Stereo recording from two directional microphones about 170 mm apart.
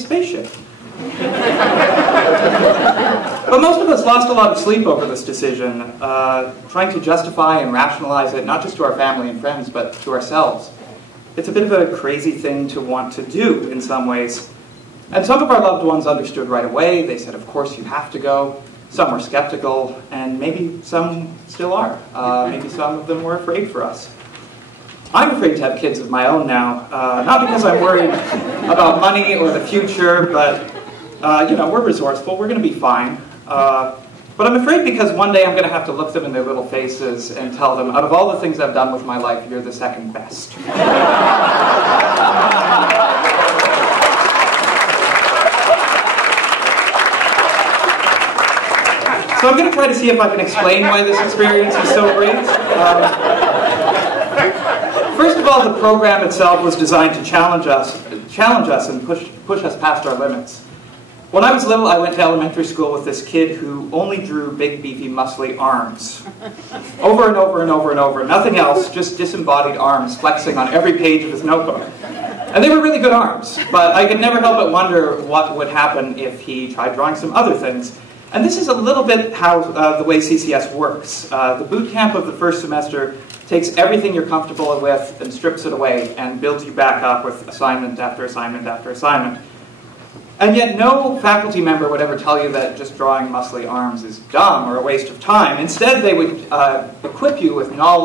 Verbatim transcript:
spaceship. But most of us lost a lot of sleep over this decision, uh, trying to justify and rationalize it, not just to our family and friends, but to ourselves. It's a bit of a crazy thing to want to do in some ways. And some of our loved ones understood right away. They said, of course you have to go. Some were skeptical, and maybe some still are. Uh, maybe some of them were afraid for us. I'm afraid to have kids of my own now, uh, not because I'm worried about money or the future, but uh, you know, we're resourceful, we're going to be fine. Uh, but I'm afraid because one day I'm going to have to look them in their little faces and tell them, out of all the things I've done with my life, you're the second best. So I'm going to try to see if I can explain why this experience is so great. Um, First of all, the program itself was designed to challenge us, challenge us and push, push us past our limits. When I was little, I went to elementary school with this kid who only drew big, beefy, muscly arms. Over and over and over and over. Nothing else, just disembodied arms flexing on every page of his notebook. And they were really good arms, but I could never help but wonder what would happen if he tried drawing some other things. And this is a little bit how uh, the way C C S works. Uh, the boot camp of the first semester takes everything you're comfortable with and strips it away and builds you back up with assignment after assignment after assignment. And yet no faculty member would ever tell you that just drawing muscly arms is dumb or a waste of time. Instead, they would uh, equip you with knowledge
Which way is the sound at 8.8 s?
15° left (ahead or behind).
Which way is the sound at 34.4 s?
15° left (ahead or behind).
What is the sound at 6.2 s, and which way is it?
Speech, 15° left (ahead or behind).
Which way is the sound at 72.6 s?
15° left (ahead or behind).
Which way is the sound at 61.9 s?
15° left (ahead or behind).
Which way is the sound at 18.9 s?
15° left (ahead or behind).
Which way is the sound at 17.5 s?
10° left (ahead or behind).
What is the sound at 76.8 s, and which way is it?
A man's voice, 15° left (ahead or behind).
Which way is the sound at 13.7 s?
20° left (ahead or behind).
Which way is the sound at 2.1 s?
15° left (ahead or behind).